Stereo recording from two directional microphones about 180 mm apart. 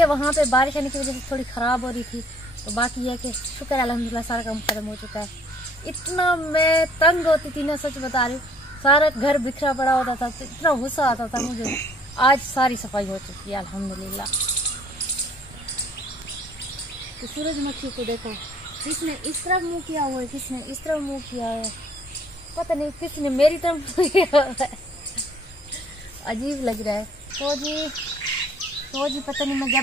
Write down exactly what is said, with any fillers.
वहाँ पे बारिश आने की वजह से थोड़ी ख़राब हो रही थी, तो बाकी यह कि शुक्र है अल्हम्दुलिल्लाह सारा काम खत्म हो चुका है। इतना मैं तंग होती थी ना, सच बता रही हूँ, सारा घर बिखरा पड़ा होता था, तो इतना गुस्सा आता था मुझे। आज सारी सफाई हो चुकी है अल्हम्दुलिल्लाह। तो सूरजमुखी को देखो, किसने इस तरफ मुँह किया हुआ है, किसने इस तरफ मुँह किया है, पता नहीं किसने मेरी तरफ मुँह किया हुआ है, अजीब लग रहा है। तो जी तो जी पता नहीं मैं जब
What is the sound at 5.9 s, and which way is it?
A woman's voice, 25° left (ahead or behind).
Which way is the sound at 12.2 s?
30° left (ahead or behind).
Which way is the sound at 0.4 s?
20° left (ahead or behind).